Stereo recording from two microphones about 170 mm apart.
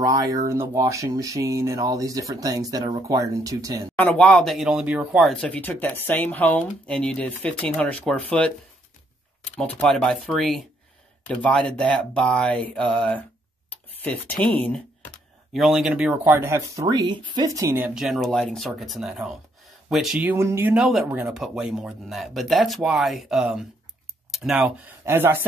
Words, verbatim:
dryer and the washing machine and all these different things that are required in two ten. Kind of wild that you'd only be required. So if you took that same home and you did fifteen hundred square foot, multiplied it by three, divided that by uh, fifteen, you're only going to be required to have three fifteen amp general lighting circuits in that home, which you, you know that we're going to put way more than that. But that's why, um, now, as I said,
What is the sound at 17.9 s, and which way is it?
Speech, centre (ahead or behind).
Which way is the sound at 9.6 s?
5° left (ahead or behind).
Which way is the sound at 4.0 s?
5° left (ahead or behind).